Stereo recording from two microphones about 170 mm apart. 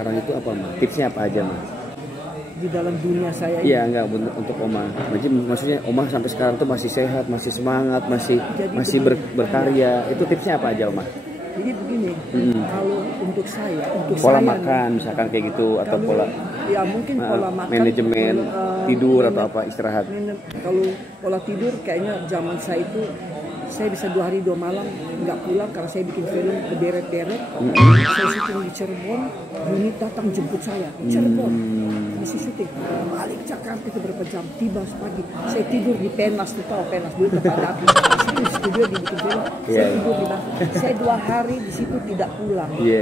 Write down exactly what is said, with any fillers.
Sekarang itu apa, Ma? Tipsnya apa aja, Ma? Di dalam dunia saya ini? Iya, enggak, untuk Oma. Maksudnya Oma sampai sekarang tuh masih sehat, masih semangat, masih Jadi masih ber, berkarya. Itu tipsnya apa aja, Oma? Jadi begini, hmm. kalau untuk saya, untuk pola saya makan nih, misalkan kayak gitu, atau kalau, pola ya mungkin uh, pola makan, manajemen uh, tidur atau apa, istirahat. Kalau pola tidur kayaknya zaman saya itu saya bisa dua hari dua malam nggak pulang karena saya bikin film berderet-deret. Mm -hmm. Saya syuting di Cirebon, unit datang jemput saya di Cirebon, mm. masih syuting. Balik Jakarta itu berapa jam, tiba pagi. Saya tidur di Penas, tuh tahu Penas dulu tempat aku. Di situ studio dibikin film, yeah. Saya tidur di Batu. Saya dua hari di situ tidak pulang. Yeah.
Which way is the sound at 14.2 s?
15° left (ahead or behind).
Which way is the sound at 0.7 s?
15° left (ahead or behind).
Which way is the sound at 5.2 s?
20° left (ahead or behind).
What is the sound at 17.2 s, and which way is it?
A man's voice, 15° left (ahead or behind).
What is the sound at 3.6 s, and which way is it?
A man's voice, 15° left (ahead or behind).